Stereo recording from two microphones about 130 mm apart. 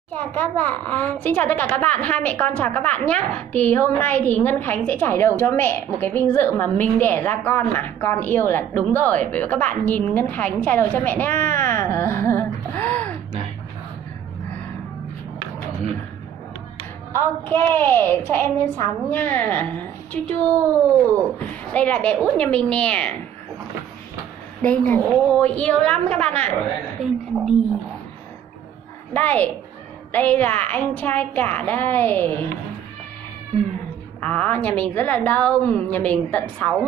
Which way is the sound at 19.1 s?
15° left (ahead or behind).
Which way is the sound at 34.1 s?
10° left (ahead or behind).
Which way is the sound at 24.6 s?
10° left (ahead or behind).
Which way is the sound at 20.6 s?
25° right (ahead or behind).